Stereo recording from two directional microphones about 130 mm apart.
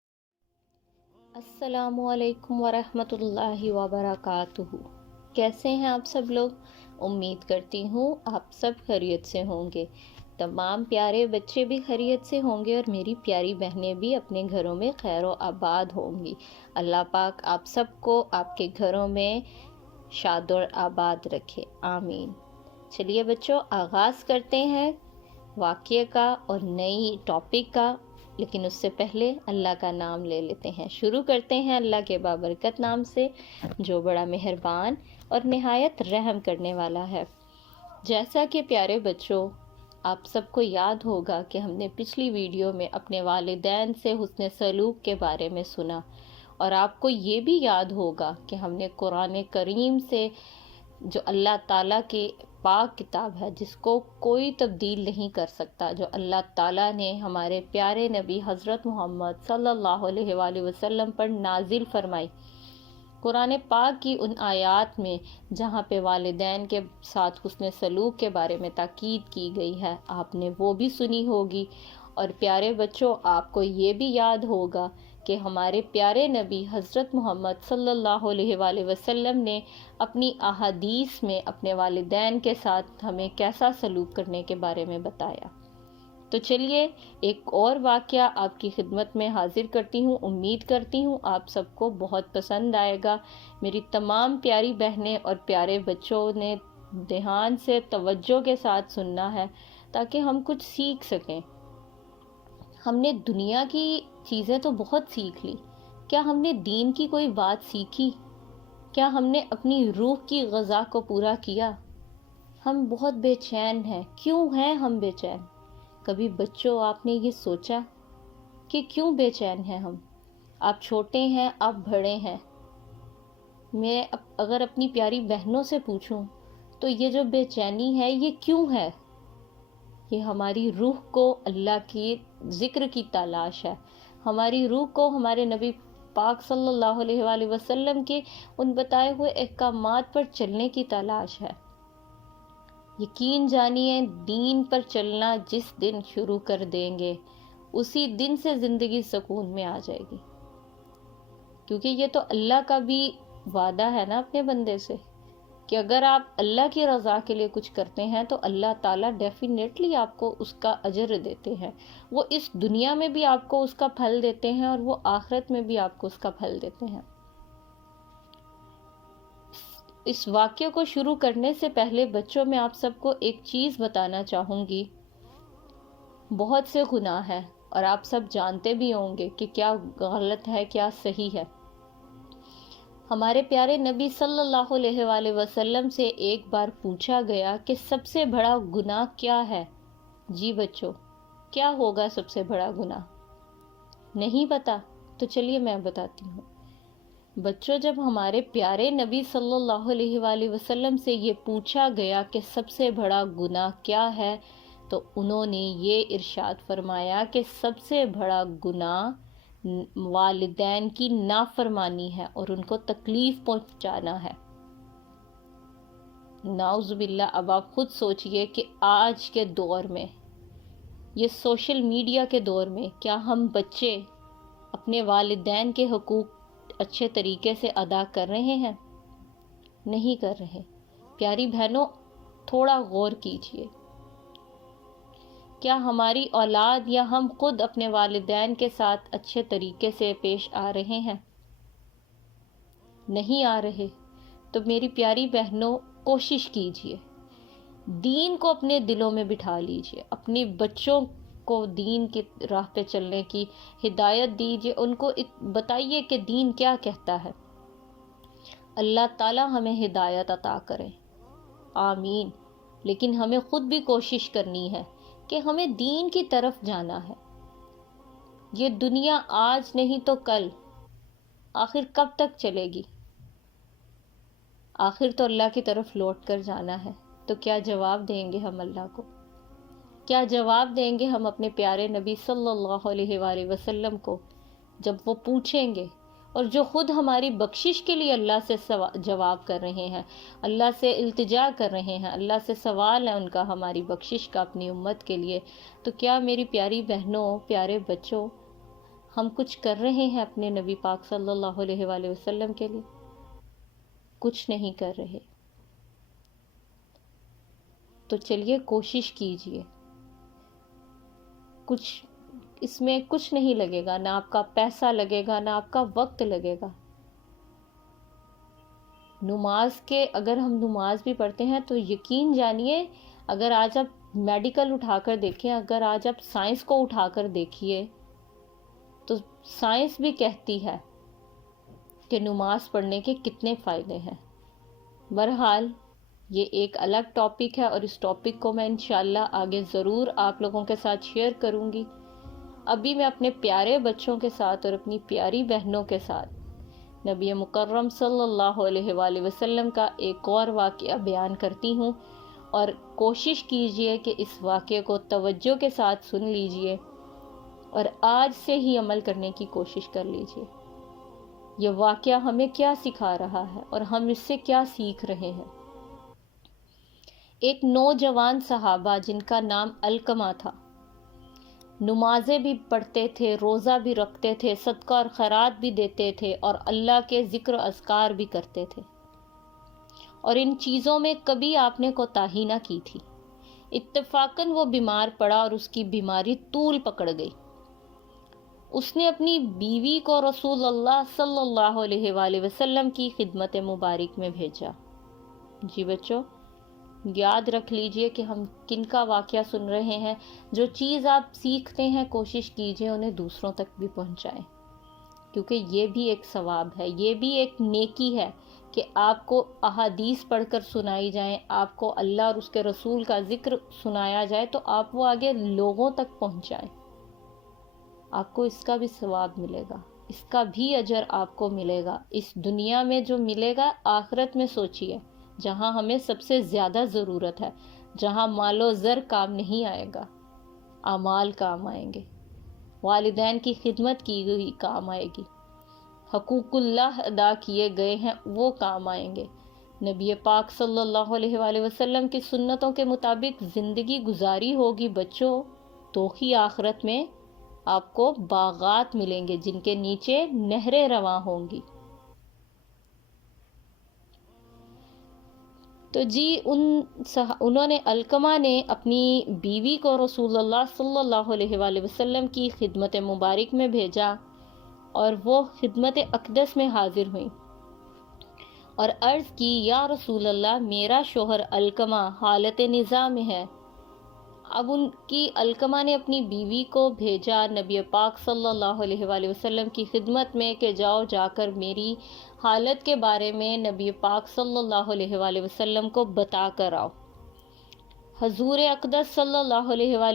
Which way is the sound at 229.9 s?
40° left (ahead or behind).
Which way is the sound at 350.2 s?
40° left (ahead or behind).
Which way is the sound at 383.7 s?
45° left (ahead or behind).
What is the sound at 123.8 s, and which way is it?
A woman's voice, 45° left (ahead or behind).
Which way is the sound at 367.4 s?
35° left (ahead or behind).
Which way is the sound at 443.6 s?
40° left (ahead or behind).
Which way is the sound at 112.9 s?
35° left (ahead or behind).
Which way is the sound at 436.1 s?
40° left (ahead or behind).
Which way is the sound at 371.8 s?
45° left (ahead or behind).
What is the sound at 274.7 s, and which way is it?
A woman's voice, 40° left (ahead or behind).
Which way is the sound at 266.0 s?
40° left (ahead or behind).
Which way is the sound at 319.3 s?
40° left (ahead or behind).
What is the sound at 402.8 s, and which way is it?
Speech, 35° left (ahead or behind).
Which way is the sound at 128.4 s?
35° left (ahead or behind).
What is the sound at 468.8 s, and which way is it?
A woman's voice, 40° left (ahead or behind).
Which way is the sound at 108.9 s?
40° left (ahead or behind).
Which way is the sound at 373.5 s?
40° left (ahead or behind).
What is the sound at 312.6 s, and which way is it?
A woman's voice, 35° left (ahead or behind).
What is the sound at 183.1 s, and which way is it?
Speech, 45° left (ahead or behind).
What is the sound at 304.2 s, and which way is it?
A woman's voice, 40° left (ahead or behind).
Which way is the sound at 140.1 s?
40° left (ahead or behind).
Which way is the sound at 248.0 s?
35° left (ahead or behind).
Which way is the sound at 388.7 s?
40° left (ahead or behind).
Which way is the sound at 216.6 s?
40° left (ahead or behind).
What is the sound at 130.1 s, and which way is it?
A woman's voice, 40° left (ahead or behind).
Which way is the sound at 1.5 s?
45° left (ahead or behind).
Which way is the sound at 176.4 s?
45° left (ahead or behind).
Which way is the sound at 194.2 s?
40° left (ahead or behind).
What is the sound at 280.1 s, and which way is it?
A woman's voice, 35° left (ahead or behind).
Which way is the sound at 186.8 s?
45° left (ahead or behind).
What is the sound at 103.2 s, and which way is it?
A woman's voice, 35° left (ahead or behind).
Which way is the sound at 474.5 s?
40° left (ahead or behind).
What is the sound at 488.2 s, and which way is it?
A woman's voice, 40° left (ahead or behind).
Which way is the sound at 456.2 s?
35° left (ahead or behind).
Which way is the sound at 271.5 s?
40° left (ahead or behind).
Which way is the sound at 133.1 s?
40° left (ahead or behind).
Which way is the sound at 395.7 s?
50° left (ahead or behind).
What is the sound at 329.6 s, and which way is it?
A woman's voice, 35° left (ahead or behind).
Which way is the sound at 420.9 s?
45° left (ahead or behind).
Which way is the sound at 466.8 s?
40° left (ahead or behind).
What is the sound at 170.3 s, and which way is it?
Speech, 40° left (ahead or behind).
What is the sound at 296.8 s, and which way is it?
A woman's voice, 40° left (ahead or behind).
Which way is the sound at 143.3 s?
40° left (ahead or behind).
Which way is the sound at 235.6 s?
40° left (ahead or behind).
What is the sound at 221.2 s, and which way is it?
A woman's voice, 40° left (ahead or behind).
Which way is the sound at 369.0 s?
35° left (ahead or behind).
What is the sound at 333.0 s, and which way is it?
A woman's voice, 5° right (ahead or behind).